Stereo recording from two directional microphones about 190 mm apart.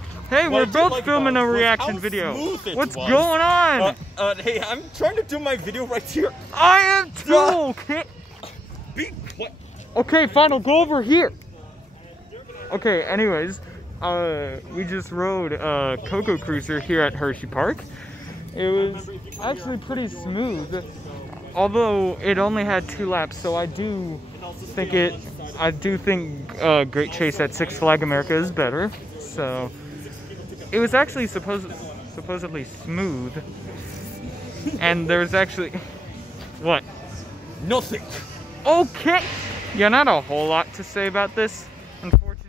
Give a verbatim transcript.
Hey, what we're both like filming a reaction video. What's was. going on? Uh, uh, hey, I'm trying to do my video right here. I am too, uh, okay? Be quiet. Okay, fine, I'll go over here. Okay, anyways, uh, we just rode a Coco Cruiser here at Hershey Park. It was actually pretty smooth, although it only had two laps, so I do think it, I do think uh, Great Chase at Six Flags America is better, so... It was actually supposed supposedly smooth, and there's actually what? Nothing. Okay, yeah, not a whole lot to say about this, unfortunately.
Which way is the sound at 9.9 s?
20° left (ahead or behind).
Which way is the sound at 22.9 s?
10° left (ahead or behind).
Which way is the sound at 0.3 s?
Centre (ahead or behind).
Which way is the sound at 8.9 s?
60° left (ahead or behind).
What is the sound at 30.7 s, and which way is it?
Speech, 10° left (ahead or behind).